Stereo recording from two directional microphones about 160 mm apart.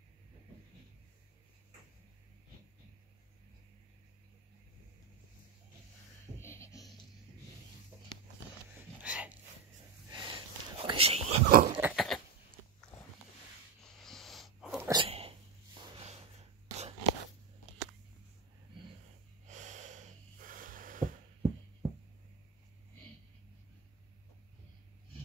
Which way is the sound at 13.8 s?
Centre (ahead or behind).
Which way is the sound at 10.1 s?
30° right (ahead or behind).